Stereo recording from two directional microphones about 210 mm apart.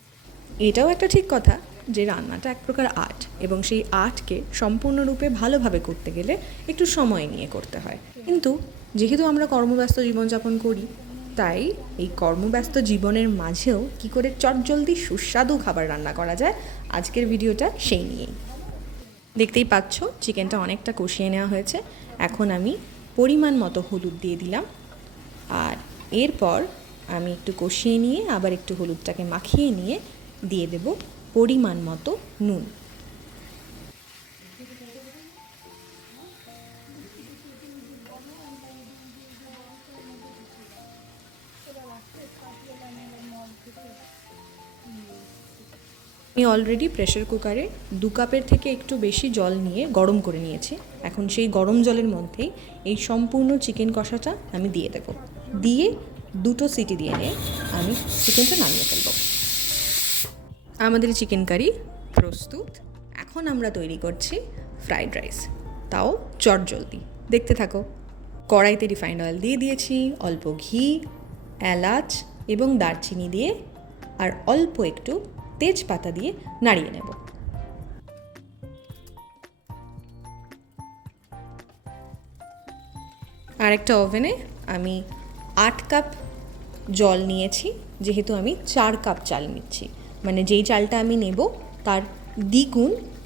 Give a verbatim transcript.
এটাও একটা ঠিক কথা যে রান্নাটা এক প্রকার আর্ট, এবং সেই আর্টকে সম্পূর্ণরূপে ভালোভাবে করতে গেলে একটু সময় নিয়ে করতে হয়। কিন্তু যেহেতু আমরা কর্মব্যস্ত জীবনযাপন করি, তাই এই কর্মব্যস্ত জীবনের মাঝেও কী করে চটজলদি সুস্বাদু খাবার রান্না করা যায়, আজকের ভিডিওটা সেই নিয়েই। দেখতেই পাচ্ছ চিকেনটা অনেকটা কষিয়ে নেওয়া হয়েছে। এখন আমি পরিমাণ মতো হলুদ দিয়ে দিলাম, আর এরপর আমি একটু কষিয়ে নিয়ে আবার একটু হলুদটাকে মাখিয়ে নিয়ে দিয়ে দেব পরিমাণ মতো নুন। আমি অলরেডি প্রেশার কুকারে দু কাপের থেকে একটু বেশি জল নিয়ে গরম করে নিয়েছি। এখন সেই গরম জলের মধ্যেই এই সম্পূর্ণ চিকেন কষাটা আমি দিয়ে দেব। দিয়ে দুটো সিটি দিয়ে নিয়ে আমি চিকেনটা নামিয়ে ফেলব। আমাদের চিকেন কারি প্রস্তুত। এখন আমরা তৈরি করছি ফ্রাইড রাইস, তাও চটজলদি। দেখতে থাকো। কড়াইতে রিফাইন্ড অয়েল দিয়ে দিয়েছি, অল্প ঘি, এলাচ এবং দারচিনি দিয়ে আর অল্প একটু তেজপাতা দিয়ে নাড়িয়ে নেব। আর একটা ওভেনে আমি আট কাপ জল নিয়েছি, যেহেতু আমি চার কাপ চাল নিচ্ছি, মানে যেই চালটা আমি নেব তার দ্বিগুণ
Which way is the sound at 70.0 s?
35° right (ahead or behind).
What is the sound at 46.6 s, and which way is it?
Speech, 40° right (ahead or behind).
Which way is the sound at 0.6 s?
35° right (ahead or behind).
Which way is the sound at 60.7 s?
50° right (ahead or behind).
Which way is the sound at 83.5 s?
40° right (ahead or behind).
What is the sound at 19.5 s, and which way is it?
A woman's voice, 40° right (ahead or behind).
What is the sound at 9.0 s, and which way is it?
A woman's voice, 40° right (ahead or behind).